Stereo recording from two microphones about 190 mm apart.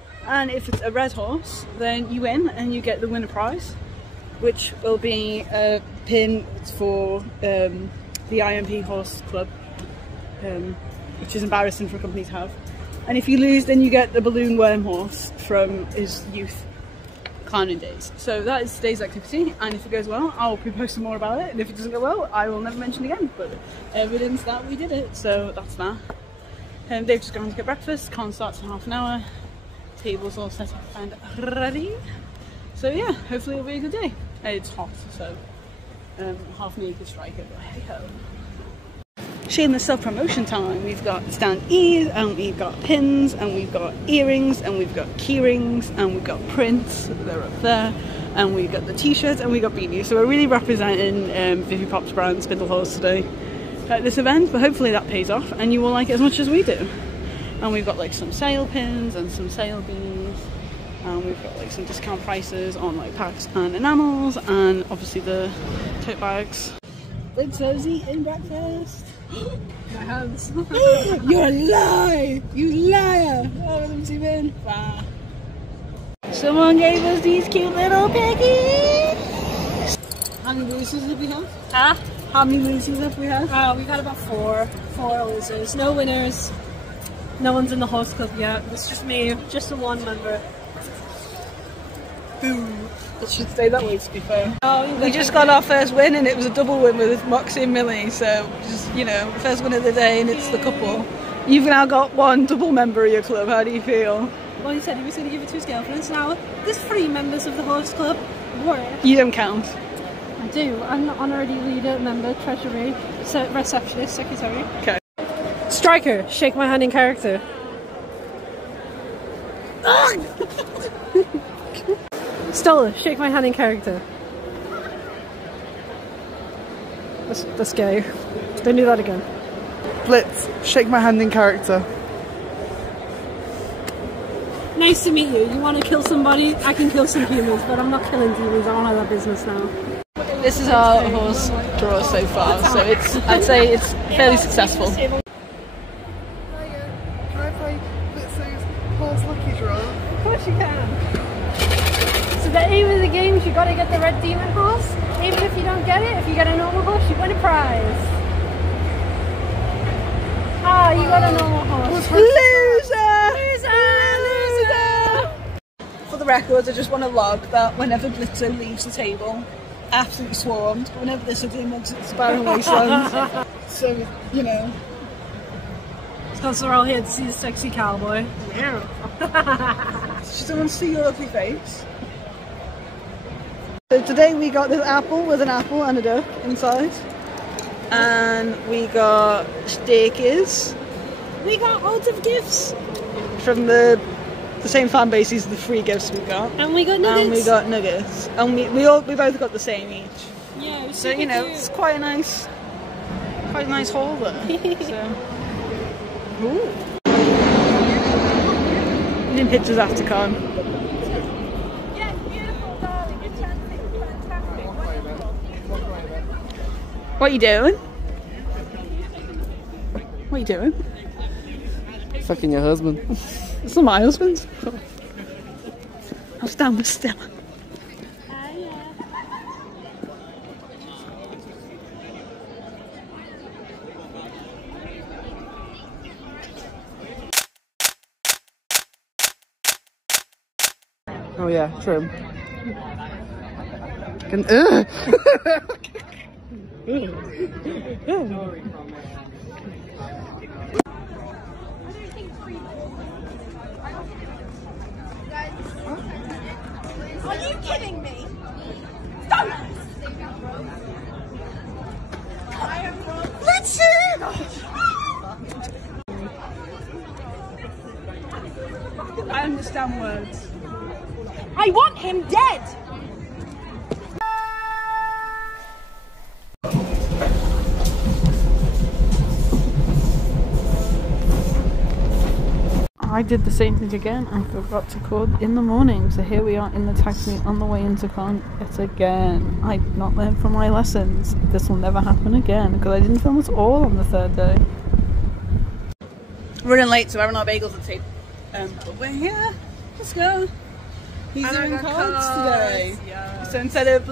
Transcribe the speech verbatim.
And if it's a red horse, then you win and you get the winner prize, which will be a pin for um, the I M P Horse Club, um, which is embarrassing for a company to have. And if you lose, then you get the balloon worm horse from his youth clowning days. So that is today's activity, and if it goes well, I'll be posting more about it, and if it doesn't go well, I will never mention it again, but evidence that we did it. So that's that. Um, they've just gone to get breakfast, con starts in half an hour, table's all set up and ready. So yeah, hopefully it'll be a good day. It's hot, so um, half naked striker, but hey ho. Shameless self-promotion time. We've got stand ears, and we've got pins, and we've got earrings, and we've got key rings, and we've got prints, they're up there, and we've got the t-shirts, and we've got beanies. So we're really representing um, Vivi Pop's brand, Spindlehorse, today at this event, but hopefully that pays off, and you will like it as much as we do. And we've got like some sale pins, and some sale beanies, and we've got like some discount prices on like packs and enamels, and obviously the tote bags. It's Sosie in breakfast. My hands. You're a lie! You liar! Oh, let me zoom in. Wow. Someone gave us these cute little piggies. How many losers have we had? Huh? How many losers have we had? Oh, we've had about four. Four losers. No winners. No one's in the horse club yet. It's just me. Just the one member. Boom. It should stay that way, to be fair. Oh, we just got our first win, and it was a double win with Moxie and Millie, so just, you know, first win of the day, and it's the couple. You've now got one double member of your club. How do you feel? Well, he said he was going to give it to his girlfriends. Now there's three members of the horse club. What? You don't count. I do. I'm the honorary leader, member, treasury, receptionist, secretary. Okay. Striker, shake my hand in character. Stola, shake my hand in character. That's, that's gay. Don't do that again. Blitz, shake my hand in character. Nice to meet you. You want to kill somebody? I can kill some humans, but I'm not killing demons. I don't have that business now. This is our horse draw so far, so it's, I'd say it's fairly successful. Hiya. Can I play Blitz's horse lucky draw? Of course you can. The aim of the game is you got to get the red demon horse. Even if you don't get it, if you get a normal horse, you win a prize. Ah, you got a normal horse. Loser! Loser! For the record, I just want to log that whenever Glitter leaves the table, absolutely swarmed. Whenever this is in, it's barren wasteland. So, you know. Because we're all here to see the sexy cowboy. Yeah. She doesn't want to see your ugly face. So today we got this apple with an apple and a duck inside. And we got steakies. We got loads of gifts. From the the same fan base as the free gifts we got. And we got nuggets. And we got nuggets. And we we all we both got the same each. Yeah, it was so you know cute. It's quite a nice quite a nice haul there. So. Ooh. In pictures after con. Yes, beautiful, darling. It's fantastic. What are you doing? What are you doing? Fucking your husband. It's not my husband. I was down with Stella. Oh yeah, trim. And, uh. Are you kidding me? Stop! Let's see! I understand words. I want him dead! I did the same thing again and forgot to record in the morning, so here we are in the taxi on the way into con yet again. I did not learn from my lessons. This will never happen again because I didn't film at all on the third day. We're running late, so we're having our bagels at tea. Um, but we're here. Let's go. He's and doing cards, cards today. Yeah. So instead of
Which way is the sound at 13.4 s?
10° right (ahead or behind).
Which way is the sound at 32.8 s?
Centre (ahead or behind).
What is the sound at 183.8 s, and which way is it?
Speech, 5° left (ahead or behind).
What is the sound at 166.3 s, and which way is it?
Speech, 20° left (ahead or behind).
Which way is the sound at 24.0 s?
30° right (ahead or behind).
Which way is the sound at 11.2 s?
5° left (ahead or behind).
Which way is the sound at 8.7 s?
5° left (ahead or behind).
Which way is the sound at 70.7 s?
40° right (ahead or behind).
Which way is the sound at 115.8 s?
5° left (ahead or behind).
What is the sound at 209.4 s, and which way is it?
Speech, 10° left (ahead or behind).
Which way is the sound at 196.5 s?
35° right (ahead or behind).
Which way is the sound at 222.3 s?
15° left (ahead or behind).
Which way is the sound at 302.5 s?
25° right (ahead or behind).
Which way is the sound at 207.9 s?
55° left (ahead or behind).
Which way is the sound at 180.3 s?
20° left (ahead or behind).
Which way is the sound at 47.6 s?
5° left (ahead or behind).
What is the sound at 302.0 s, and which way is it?
Speech, 10° right (ahead or behind).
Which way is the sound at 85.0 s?
20° left (ahead or behind).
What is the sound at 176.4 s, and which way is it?
Speech, 5° left (ahead or behind).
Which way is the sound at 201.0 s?
Centre (ahead or behind).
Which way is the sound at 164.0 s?
Centre (ahead or behind).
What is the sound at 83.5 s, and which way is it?
Speech, 30° left (ahead or behind).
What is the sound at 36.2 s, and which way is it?
Speech, 20° right (ahead or behind).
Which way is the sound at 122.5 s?
5° right (ahead or behind).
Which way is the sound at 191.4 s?
30° right (ahead or behind).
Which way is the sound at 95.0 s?
5° left (ahead or behind).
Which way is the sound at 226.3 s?
15° left (ahead or behind).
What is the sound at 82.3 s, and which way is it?
Speech, 15° right (ahead or behind).